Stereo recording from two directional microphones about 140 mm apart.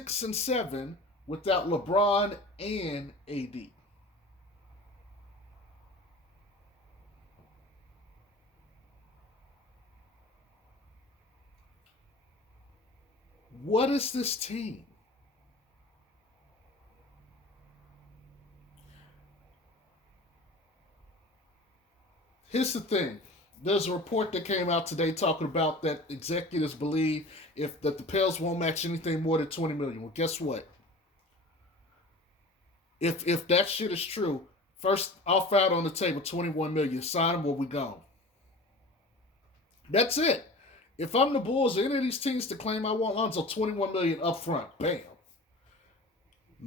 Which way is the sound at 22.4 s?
50° left (ahead or behind).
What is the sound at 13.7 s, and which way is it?
Speech, 45° left (ahead or behind).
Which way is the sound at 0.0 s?
45° left (ahead or behind).